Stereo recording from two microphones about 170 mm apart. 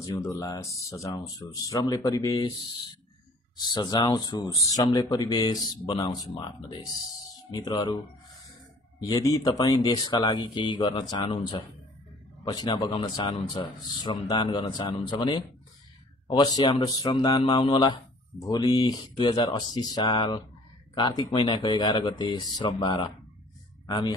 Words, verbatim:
जिउँदो लास सजाउँछु श्रमले परिवेश सजाउँछु श्रमले परिवेश बनाउँछु म आफ्नो देश। मित्रहरू, यदि तपाईं देशका लागि केही गर्न चाहनुहुन्छ, पसिना बगाउन चाहनुहुन्छ, श्रमदान गर्न चाहनुहुन्छ भने अवश्य हाम्रो श्रमदानमा आउनुहोला। भोलि दुई हजार अस्सी साल कार्तिक महिनाको एघार गते श्रमबार हामी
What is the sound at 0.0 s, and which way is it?
Speech, 20° left (ahead or behind).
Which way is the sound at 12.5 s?
25° left (ahead or behind).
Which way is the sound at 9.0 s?
20° left (ahead or behind).